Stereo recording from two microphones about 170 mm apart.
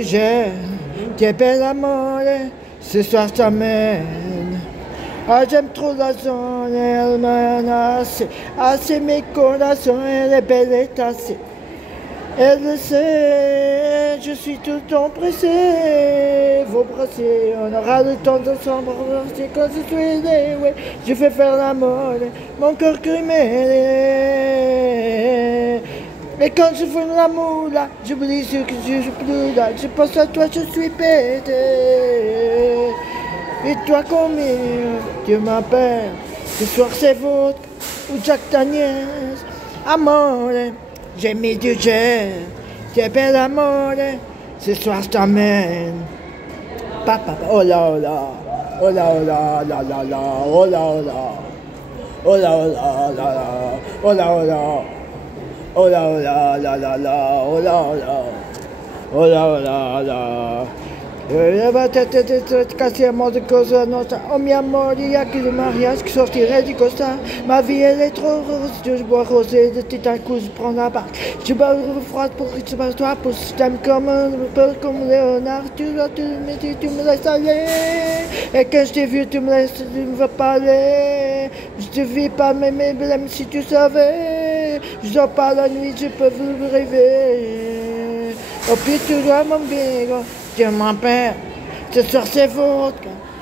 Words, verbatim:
Quel bel amore, ce soir t'amène. Ah, j'aime trop la zone, elle m'a assez, assez mes corazones, elle est belle et tassée. Elle le sait, je suis tout le temps pressé. Vos brassés, on aura le temps de s'embrasser quand je suis aidé. Ouais, je fais faire l'amour, mon cœur grimé. Mais quand je fais l'amour là, j'oublie ce que je suis plus là. Je pense à toi, je suis pété. Et toi combien tu m'appelles? Ce soir c'est votre ou Jack Daniels. Amore, j'ai mis du gel. Quel bel amore, ce soir je t'emmène. Papa, oh là là, oh là là là là là, oh là là, oh là là là là, oh là là. Oh là là là là là, oh là là, oh là là là. Eh va te te te te casser à mort de cause notre. Oh mi amore, il n'y a que le mariage qui sortirait du costard. Ma vie elle est trop rose, je bois rosé de tout un coup je prends la barque. Je bois froide pour que tu passes toi, pour que je t'aime comme un peu comme Léonard. Tu dois tu me dis, tu me laisses aller. Et quand je t'ai vu, tu me laisses, tu me veux parler. Je te vis pas m'aimer, même si tu savais. Je dors pas la nuit, je peux vous rêver. Oh puis tu dois mon bigo, tu m'appelles, ce soir c'est votre.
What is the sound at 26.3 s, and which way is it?
Speech, 5° left (ahead or behind).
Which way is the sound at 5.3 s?
5° left (ahead or behind).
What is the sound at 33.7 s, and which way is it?
Speech, 5° left (ahead or behind).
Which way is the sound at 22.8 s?
Centre (ahead or behind).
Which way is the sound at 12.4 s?
5° left (ahead or behind).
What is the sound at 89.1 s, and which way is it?
Speech, 5° left (ahead or behind).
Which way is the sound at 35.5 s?
Centre (ahead or behind).